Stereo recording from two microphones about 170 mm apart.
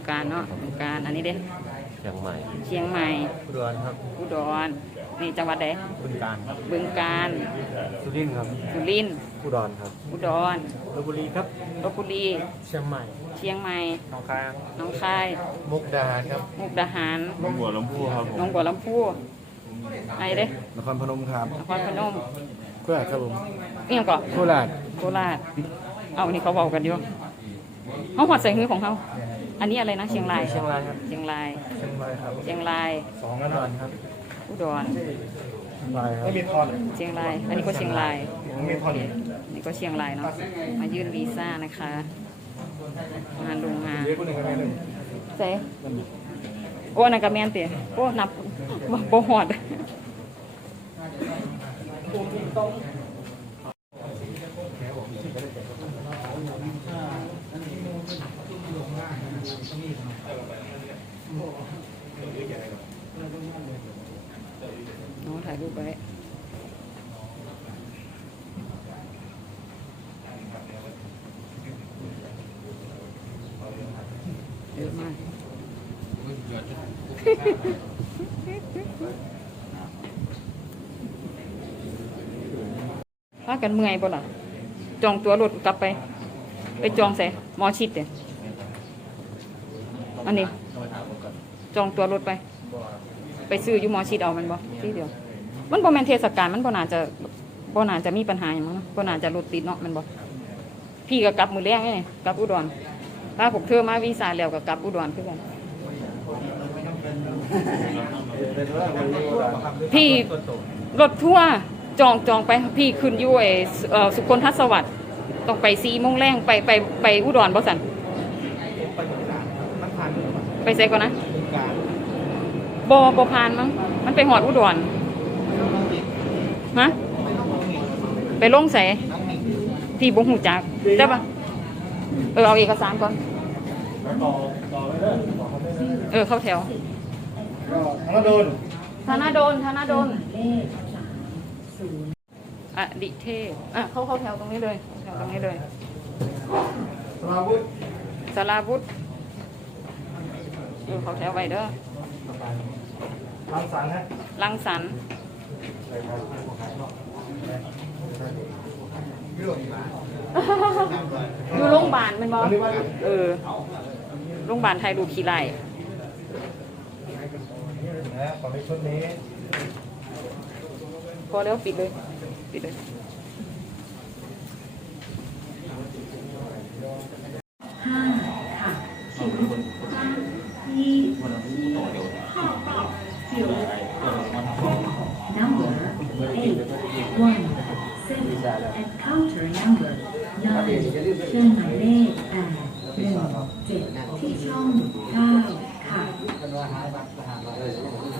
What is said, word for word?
การเนาะการอันนี้เด้เชียงใหม่เชียงใหม่อุดรครับอุดรนี่จังหวัดไหนบึงกาฬครับบึงกาฬสุรินทร์ครับสุรินทร์อุดรครับอุดรลพบุรีครับลพบุรีเชียงใหม่เชียงใหม่หนองคายหนองคายมุกดาหารครับมุกดาหารหนองบัวลำพูครับหนองบัวลำพูไอ้เด้นครพนมครับนครพนมโคราชครับผมนี่ยังก่อนโคราชโคราชเอานี่เขาบอกกันอยู่เขาหัดใส่หื้อของเขาอันนี้อะไรนะเชียงรายเชียงรายครับเชียงรายเชียงรายครับเชียงรายสองอุดรครับอุดรไม่มีทอนเชียงรายอันนี้ก็เชียงรายไม่มีทอนนี่ก็เชียงรายเนาะมายื่นวีซ่านะคะงานโรงงานเจ๊โอ้นักการเมืองเตี๋ยโอ้นับโบหอดน้องถ่ายรูปไว้เยอะมากพากันเมื่อยบ่ล่ะจองตัวรถกลับไปไปจองใส่หมอชิดเด้อันนี้จองตัวรถไปไปซื้ออยู่หมอชิดเอามันบ่ที่เดียวมันบ่แม่นเทศกาลมันบ่น่าจะบ่น่าจะมีปัญหาหยังมั้งบ่น่าจะรถติดเนาะมันบ่พี่ก็กลับมื้อแรกไงกลับอุดรถ้าผมเธอมาวีซ่าแล้วก็กลับอุดรคือกันพี่รถทัวร์จองจองไปพี่ขึ้นอยู่ไอ้สุคนทสวัสดิ์ต้องไปสี่โมงแรงไปไปไปอุดรบ่สั่นไปใส่ก่อนนะบ่บ่ผ่านมั้งมันไปหอดอุดรฮะไปลงใส่พี่บ่ฮู้จักได้ปะเออเอาเอกสารก่อนเออเข้าแถวธนาโดนธนาโดนธนาโดนอ่ะดิเทพอ่ะเข้าเข้าแถวตรงนี้เลยแถวตรงนี้เลยสลาวุธสลาวุธเออเข้าแถวไว้เด้อลังสรรค์ฮะลังสรรค์อยู่โรงพยาบาลมันบอกเออโรงพยาบาลไทยดูขี้ไล่ขอในชุดนี้พอแล้วปิดเลยปิดเลยห้าค่ะ请三一一号到九 number eight one seven at counter number nine เชิญหมายเลขแปดหนึ่งเจ็ดที่ช่องเก้าค่ะ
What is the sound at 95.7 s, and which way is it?
A woman's voice, centre (ahead or behind).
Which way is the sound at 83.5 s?
Centre (ahead or behind).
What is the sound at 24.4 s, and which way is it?
A man's voice, 10° right (ahead or behind).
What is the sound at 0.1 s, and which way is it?
A woman's voice, 5° right (ahead or behind).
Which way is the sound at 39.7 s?
5° left (ahead or behind).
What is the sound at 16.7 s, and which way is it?
A woman's voice, 5° left (ahead or behind).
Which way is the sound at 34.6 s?
5° left (ahead or behind).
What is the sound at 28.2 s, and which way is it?
A woman's voice, 5° left (ahead or behind).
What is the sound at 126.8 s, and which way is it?
A woman's voice, centre (ahead or behind).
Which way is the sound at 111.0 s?
Centre (ahead or behind).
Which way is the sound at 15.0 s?
5° left (ahead or behind).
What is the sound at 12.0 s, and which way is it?
A woman's voice, 5° left (ahead or behind).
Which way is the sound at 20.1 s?
5° left (ahead or behind).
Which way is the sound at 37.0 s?
5° left (ahead or behind).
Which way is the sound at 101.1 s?
Centre (ahead or behind).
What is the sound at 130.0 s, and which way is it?
Speech, 5° right (ahead or behind).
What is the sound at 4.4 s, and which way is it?
A woman's voice, 5° left (ahead or behind).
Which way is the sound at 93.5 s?
Centre (ahead or behind).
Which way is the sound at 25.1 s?
Centre (ahead or behind).